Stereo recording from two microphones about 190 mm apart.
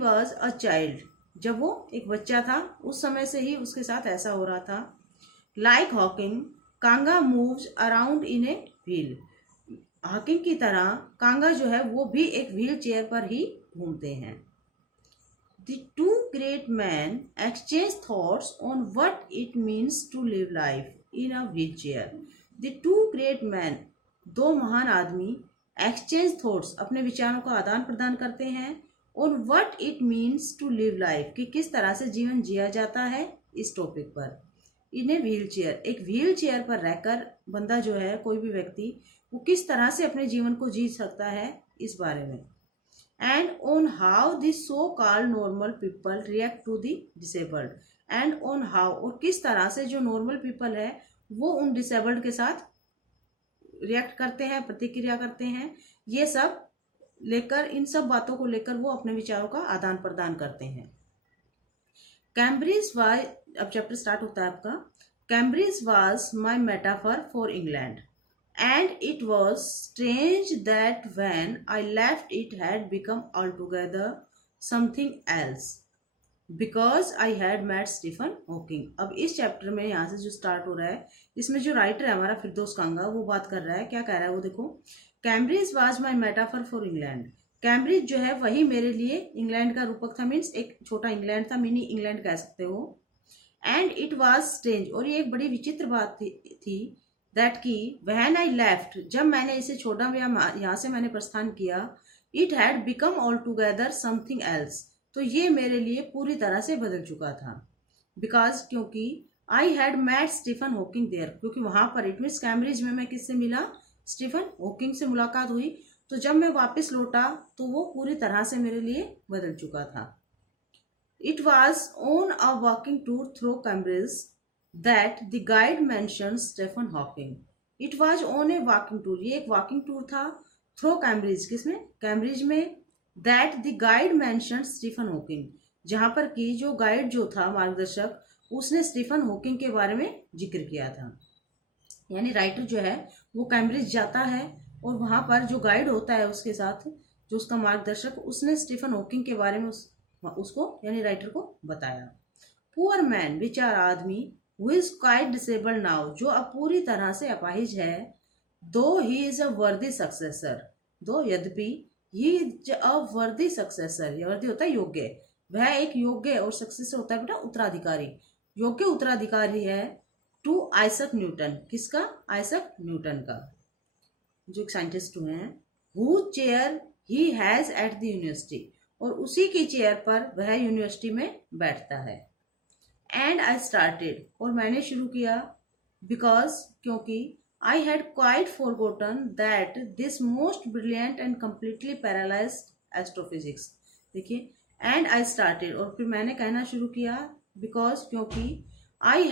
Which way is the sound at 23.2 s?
50° right (ahead or behind).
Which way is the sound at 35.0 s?
50° right (ahead or behind).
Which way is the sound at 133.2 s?
50° right (ahead or behind).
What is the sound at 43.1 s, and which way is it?
Speech, 50° right (ahead or behind).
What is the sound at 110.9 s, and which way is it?
A woman's voice, 50° right (ahead or behind).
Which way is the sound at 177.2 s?
50° right (ahead or behind).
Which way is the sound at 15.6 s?
50° right (ahead or behind).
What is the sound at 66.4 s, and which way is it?
A woman's voice, 50° right (ahead or behind).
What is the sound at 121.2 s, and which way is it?
A woman's voice, 50° right (ahead or behind).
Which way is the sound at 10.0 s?
50° right (ahead or behind).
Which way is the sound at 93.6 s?
50° right (ahead or behind).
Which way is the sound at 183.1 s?
50° right (ahead or behind).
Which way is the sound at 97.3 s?
50° right (ahead or behind).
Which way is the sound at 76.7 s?
50° right (ahead or behind).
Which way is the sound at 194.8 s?
50° right (ahead or behind).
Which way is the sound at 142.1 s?
50° right (ahead or behind).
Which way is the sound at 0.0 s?
50° right (ahead or behind).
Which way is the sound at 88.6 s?
50° right (ahead or behind).